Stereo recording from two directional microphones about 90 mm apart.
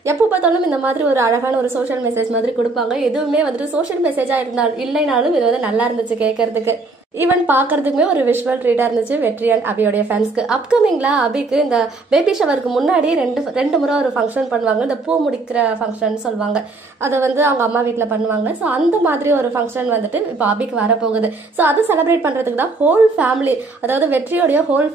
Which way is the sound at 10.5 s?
10° right (ahead or behind).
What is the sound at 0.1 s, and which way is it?
A woman's voice, 20° right (ahead or behind).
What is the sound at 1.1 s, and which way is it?
A woman's voice, 30° right (ahead or behind).